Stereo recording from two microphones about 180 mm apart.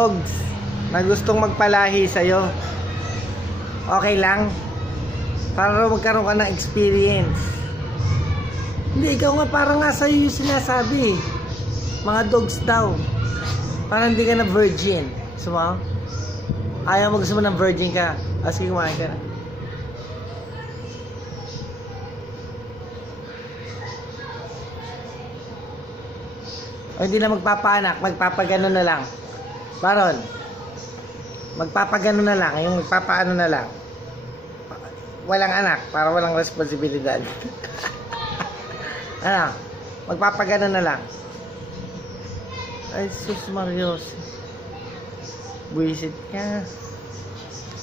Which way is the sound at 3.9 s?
10° left (ahead or behind).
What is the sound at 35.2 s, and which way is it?
A man's voice, 10° left (ahead or behind).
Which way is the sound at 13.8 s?
15° left (ahead or behind).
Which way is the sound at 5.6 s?
10° left (ahead or behind).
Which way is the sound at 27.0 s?
15° left (ahead or behind).